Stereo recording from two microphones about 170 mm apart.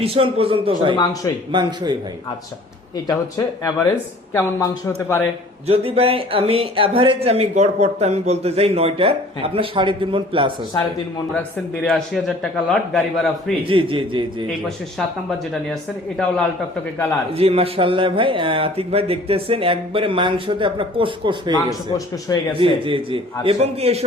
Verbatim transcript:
পিছন পর্যন্ত ভাই মাংসই মাংসই ভাই। আচ্ছা, এটা হচ্ছে এভারেজ কেমন মাংস হতে পারে? যদি ভাই আমি এভারেজ আমি গড় পড়তে আমি বলতে যাই নয়টার আপনার সাড়ে তিন মন প্লাস আছে। সাড়ে তিন মন রাখছেন, বিরাশি হাজার টাকা লট, গাড়ি ভাড়া ফ্রি। জি জি জি জি। এই পাশে সাত নাম্বার যেটা নিয়ে আসছেন এটাও লাল টকটকে কালার। জি মাশাআল্লাহ ভাই, আতিক ভাই দেখতেছেন একবারে মাংসতে আপনার কোষ কোষ হয়ে গেছে, মাংস কোষ কোষ হয়ে গেছে। জি জি জি। এবং কি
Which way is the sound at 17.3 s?
35° right (ahead or behind).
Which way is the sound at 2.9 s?
20° left (ahead or behind).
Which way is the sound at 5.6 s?
35° right (ahead or behind).